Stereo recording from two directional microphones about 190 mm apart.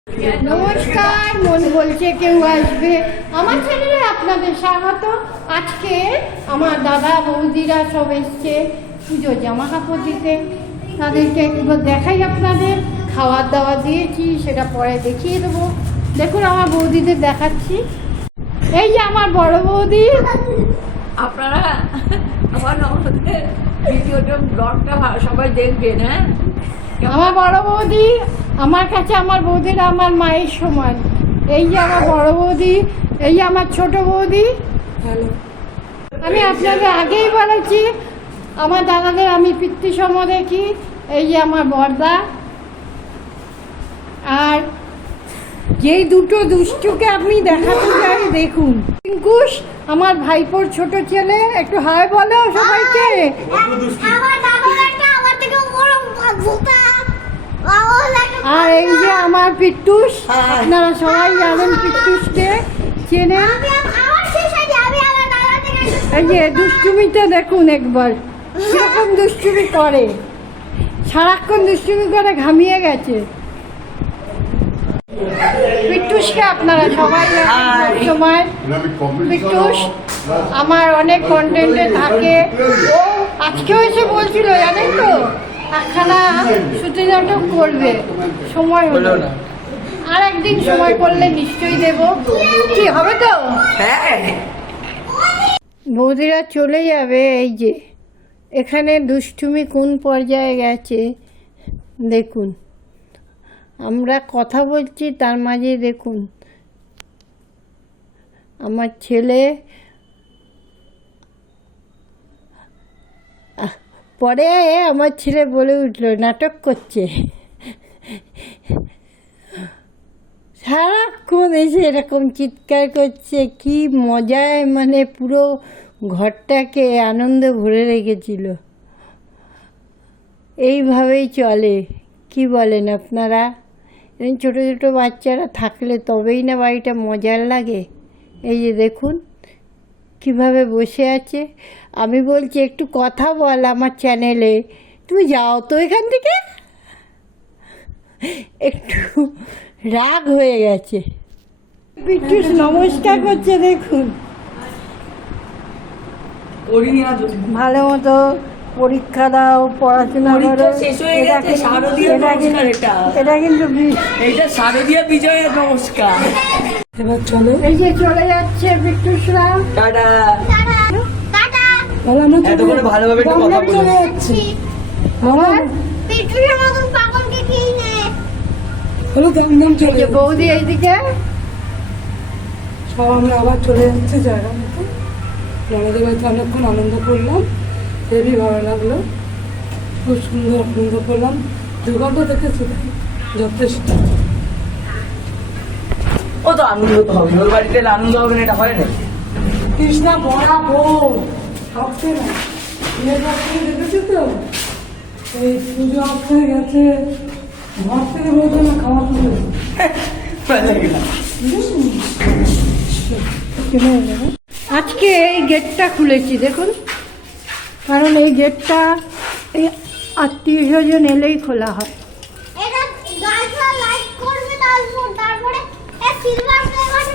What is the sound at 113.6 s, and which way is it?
A woman's voice, 40° left (ahead or behind).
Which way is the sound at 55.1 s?
30° left (ahead or behind).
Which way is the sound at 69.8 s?
5° left (ahead or behind).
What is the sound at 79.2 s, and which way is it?
A woman's voice, centre (ahead or behind).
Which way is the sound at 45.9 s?
5° left (ahead or behind).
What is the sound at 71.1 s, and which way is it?
A woman's voice, 10° left (ahead or behind).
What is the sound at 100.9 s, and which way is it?
A woman's voice, 45° left (ahead or behind).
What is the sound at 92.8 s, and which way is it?
A woman's voice, centre (ahead or behind).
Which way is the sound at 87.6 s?
Centre (ahead or behind).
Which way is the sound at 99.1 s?
70° left (ahead or behind).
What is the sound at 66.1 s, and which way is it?
A woman's voice, 10° left (ahead or behind).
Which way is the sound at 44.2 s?
5° left (ahead or behind).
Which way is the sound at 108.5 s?
40° left (ahead or behind).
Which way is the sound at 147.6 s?
40° left (ahead or behind).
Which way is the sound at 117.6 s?
35° left (ahead or behind).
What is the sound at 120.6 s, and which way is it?
A woman's voice, 40° left (ahead or behind).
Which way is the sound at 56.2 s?
40° left (ahead or behind).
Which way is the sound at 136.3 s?
40° left (ahead or behind).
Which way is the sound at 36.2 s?
10° left (ahead or behind).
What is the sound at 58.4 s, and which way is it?
A woman's voice, 10° left (ahead or behind).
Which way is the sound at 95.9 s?
55° left (ahead or behind).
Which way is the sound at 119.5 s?
40° left (ahead or behind).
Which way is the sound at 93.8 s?
15° left (ahead or behind).